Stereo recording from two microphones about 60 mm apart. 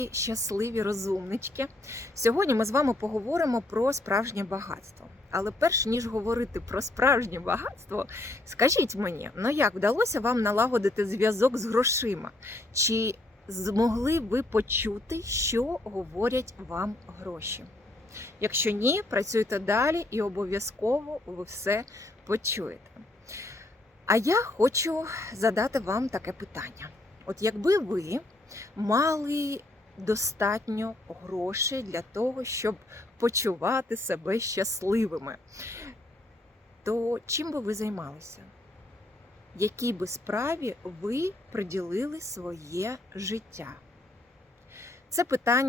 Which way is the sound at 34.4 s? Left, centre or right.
Right.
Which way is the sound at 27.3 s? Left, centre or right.
Right.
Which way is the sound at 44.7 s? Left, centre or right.
Right.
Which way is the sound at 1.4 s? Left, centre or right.
Right.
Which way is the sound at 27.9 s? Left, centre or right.
Right.